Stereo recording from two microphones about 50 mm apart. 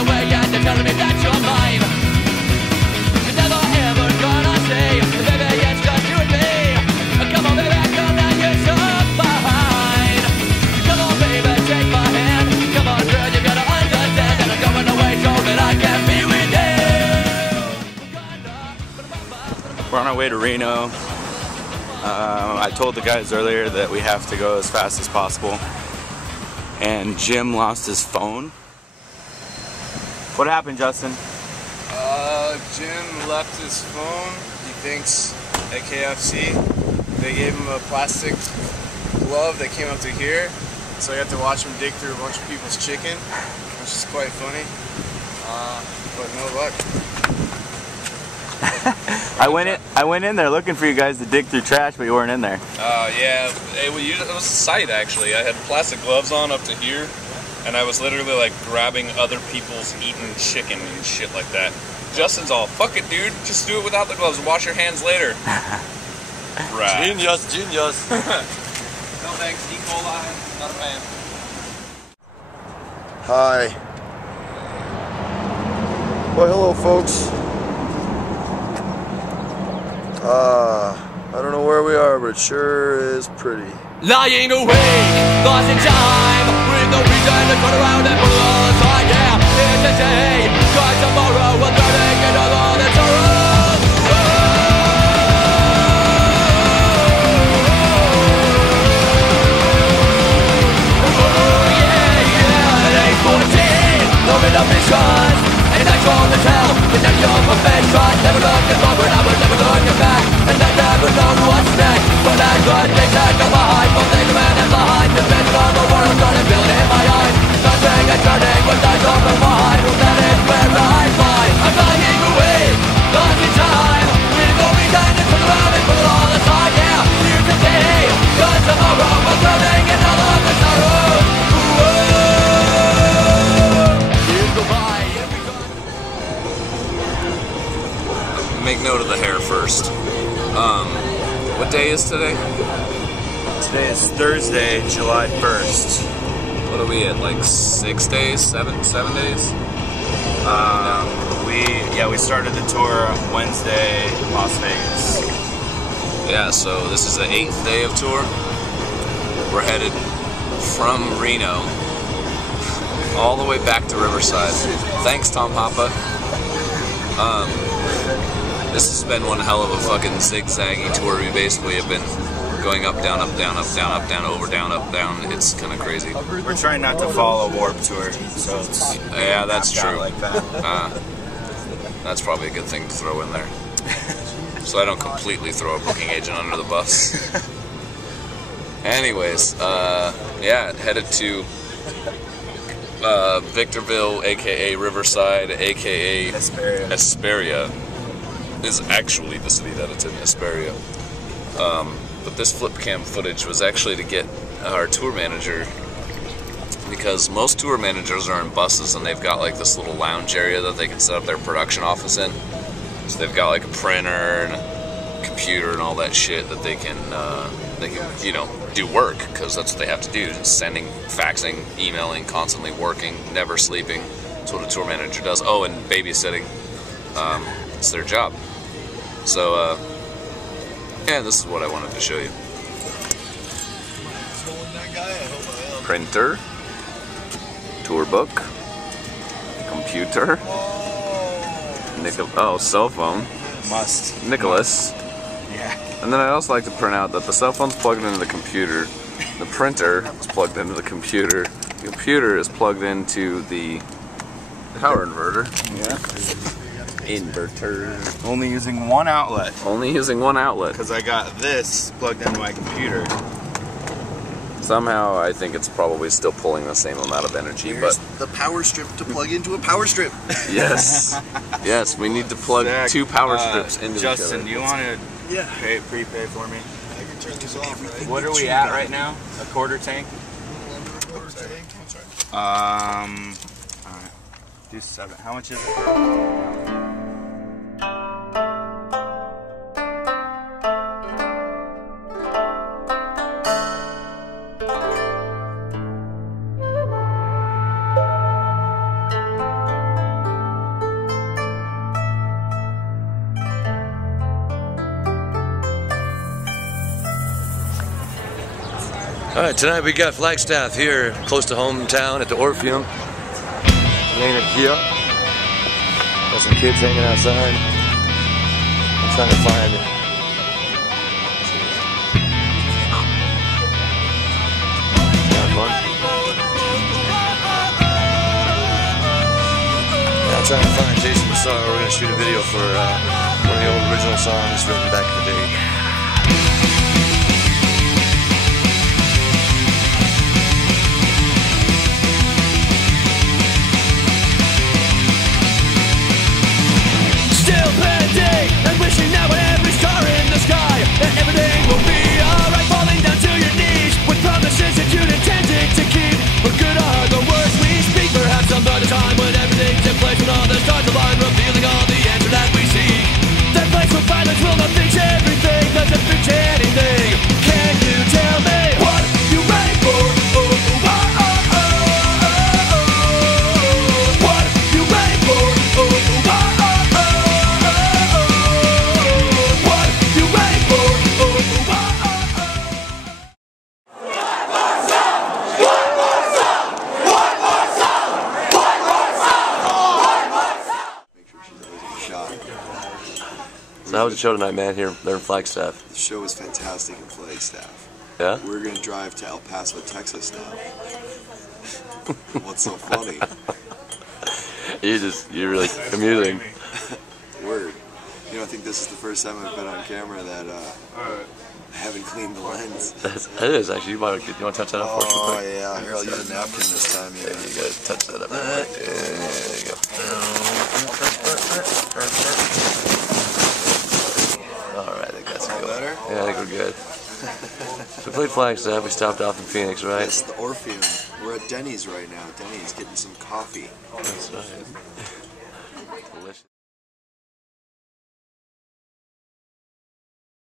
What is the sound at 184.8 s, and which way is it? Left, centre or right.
Speech, centre.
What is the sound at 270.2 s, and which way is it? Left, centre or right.
Speech, centre.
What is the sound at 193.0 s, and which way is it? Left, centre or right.
A man's voice, centre.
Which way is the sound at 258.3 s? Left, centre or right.
Right.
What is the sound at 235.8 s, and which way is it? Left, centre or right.
Speech, centre.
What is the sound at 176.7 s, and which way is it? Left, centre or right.
Speech, left.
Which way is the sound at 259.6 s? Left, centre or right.
Centre.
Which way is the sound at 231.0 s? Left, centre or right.
Centre.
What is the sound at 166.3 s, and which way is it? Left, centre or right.
Music, left.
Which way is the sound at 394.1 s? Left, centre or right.
Centre.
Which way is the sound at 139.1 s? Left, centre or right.
Centre.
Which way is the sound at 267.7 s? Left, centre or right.
Centre.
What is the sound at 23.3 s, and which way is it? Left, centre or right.
Speech, centre.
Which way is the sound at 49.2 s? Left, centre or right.
Centre.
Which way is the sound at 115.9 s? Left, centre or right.
Centre.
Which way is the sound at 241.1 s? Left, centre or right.
Left.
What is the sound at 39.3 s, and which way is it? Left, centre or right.
Speech, centre.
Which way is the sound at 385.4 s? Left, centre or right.
Centre.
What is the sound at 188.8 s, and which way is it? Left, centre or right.
A man's voice, centre.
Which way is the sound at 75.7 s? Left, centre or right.
Left.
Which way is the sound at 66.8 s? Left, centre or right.
Centre.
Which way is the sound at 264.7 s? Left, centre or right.
Centre.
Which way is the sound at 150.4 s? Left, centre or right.
Centre.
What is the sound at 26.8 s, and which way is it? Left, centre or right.
Speech, centre.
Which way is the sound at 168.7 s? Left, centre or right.
Centre.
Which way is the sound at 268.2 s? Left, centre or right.
Left.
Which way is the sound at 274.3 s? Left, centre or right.
Centre.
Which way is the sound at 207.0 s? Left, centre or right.
Centre.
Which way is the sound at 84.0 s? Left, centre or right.
Centre.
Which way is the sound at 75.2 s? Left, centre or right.
Centre.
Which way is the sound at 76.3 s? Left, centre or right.
Centre.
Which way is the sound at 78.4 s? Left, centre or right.
Right.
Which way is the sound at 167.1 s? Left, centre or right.
Centre.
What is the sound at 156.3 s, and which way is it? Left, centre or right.
Speech, centre.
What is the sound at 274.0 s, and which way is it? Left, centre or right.
Speech, right.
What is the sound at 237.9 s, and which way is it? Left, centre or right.
Speech, centre.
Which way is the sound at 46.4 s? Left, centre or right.
Centre.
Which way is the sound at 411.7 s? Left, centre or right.
Left.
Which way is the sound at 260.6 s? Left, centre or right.
Centre.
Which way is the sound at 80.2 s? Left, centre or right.
Centre.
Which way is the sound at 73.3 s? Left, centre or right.
Centre.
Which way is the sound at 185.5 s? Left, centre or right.
Centre.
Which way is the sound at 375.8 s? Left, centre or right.
Centre.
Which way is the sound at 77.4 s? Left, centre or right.
Centre.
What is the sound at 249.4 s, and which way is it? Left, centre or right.
Speech, centre.